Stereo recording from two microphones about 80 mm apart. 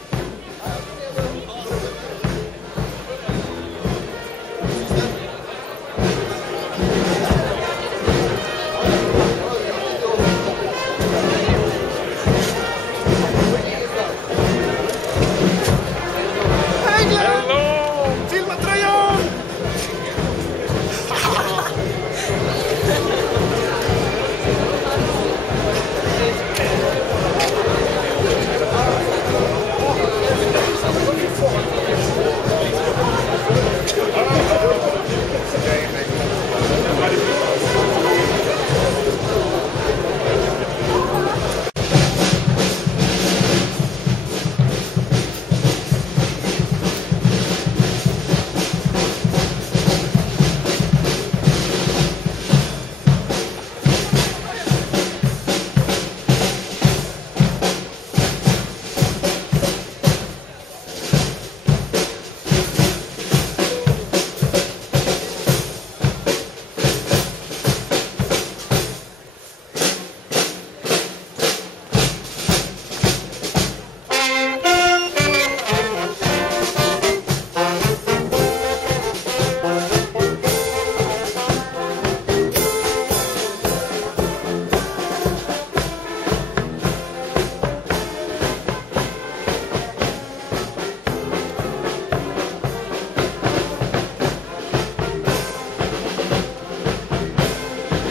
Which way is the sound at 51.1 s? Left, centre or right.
Centre.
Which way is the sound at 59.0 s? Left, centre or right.
Centre.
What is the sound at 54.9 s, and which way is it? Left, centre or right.
Drum, centre.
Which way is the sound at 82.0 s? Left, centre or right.
Centre.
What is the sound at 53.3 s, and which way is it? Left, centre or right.
Music, centre.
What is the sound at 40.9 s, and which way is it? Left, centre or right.
Music, right.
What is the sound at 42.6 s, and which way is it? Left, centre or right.
Music, centre.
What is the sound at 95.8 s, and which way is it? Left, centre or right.
Music, right.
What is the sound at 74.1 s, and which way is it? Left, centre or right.
Music, centre.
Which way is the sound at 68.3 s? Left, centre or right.
Centre.